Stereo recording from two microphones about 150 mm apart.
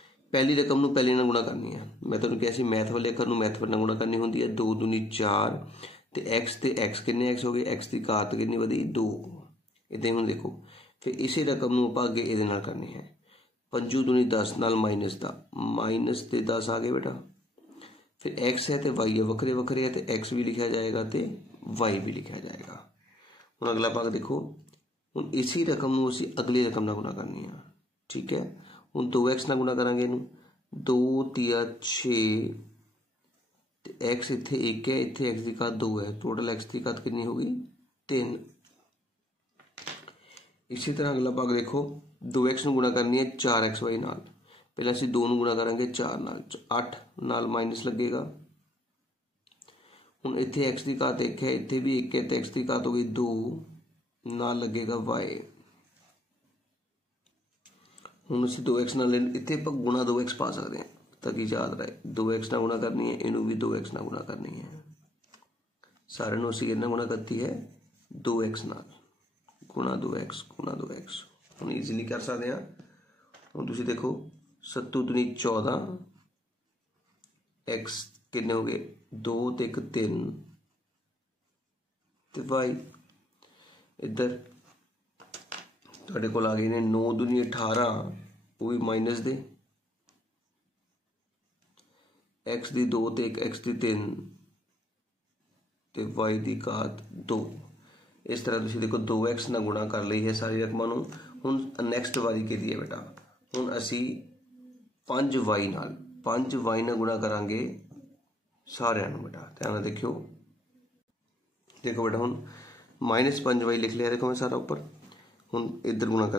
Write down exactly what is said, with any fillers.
पहली रकम नूं पहली नाल गुणा करनी है। मैं तुहानूं कहा सी मैथ वाले अखर नूं मैथ वाले नाल गुणा करनी हुंदी है। दो दूनी चार तो एक्स तो एक्स किन्ने एक्स हो गए, एक्स की घात कितनी वधी दो। इदां ही हुण देखो फिर इसी रकम नूं आपां अगे इहदे नाल करनी है। पंजू दूनी दस नाल माइनस दा माइनस ते दस आ गए बेटा। फिर एक्स है तो वाई है, वक्रे वक्रे है तो एक्स भी लिखा जाएगा तो वाई भी लिखा जाएगा। हुण अगला भाग देखो, हुण इसी रकम नूं असीं अगली रकम नाल गुणा करनी है। ठीक है, हुण दो एक्स नाल गुणा करांगे इहनूं, दो तिया छे ते एक्स इत्थे एक है, इत्थे एक्स की घात दो है, टोटल एक्स की घात कितनी होगी तीन। इसी तरह अगला भाग देखो, दो एक्स नूं गुणा करनी है चार एक्स वाई नाल। पहले असीं दो नूं गुणा करांगे चार नाल, अठ नाल माइनस लगेगा। हुण इत्थे एक्स की घात एक है, इत्थे भी एक है तो एक्स की घात हो गई दो नाल लगेगा वाई। हुण असीं दो एक्स नाल इत्थे आपां गुणा दो एक्स पा सकते हैं ताकि याद रहे। दो एक्स नाल गुणा करनी है, इनू भी दो एक्स नाल गुणा करनी है। सारे नूं असीं किहदे नाल गुणा करती है दो एक्स नाल, गुणा दो एक्स गुणा दो एक्स। हम ईजीली कर सकते हैं। हम तुसीं देखो सत्तू दूनी चौदह, एक्स कितने हो गए दो तो एक तीन ते वाई। इधर तुहाडे कोल आ गए ने नौ दूनी अठारह, वो भी माइनस दे, एक्स दी दो तो एक एक्स दी तीन ते वाई दी घात दो। इस तरह तुसीं देखो दो एक्स ना गुणा कर ली है सारी रकमां नूं। हुण नैक्सट वारी के लिए बेटा, हुण असीं पांच वाई नाल पांच वाई नाल गुणा करांगे सारिआं नूं। बेटा ध्यान नाल देखियो, देखो बेटा हुण माइनस पांच वाई लिख लिया देखो मैं सारा ऊपर। हुण इधर गुणा कर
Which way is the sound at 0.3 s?
35° left (ahead or behind).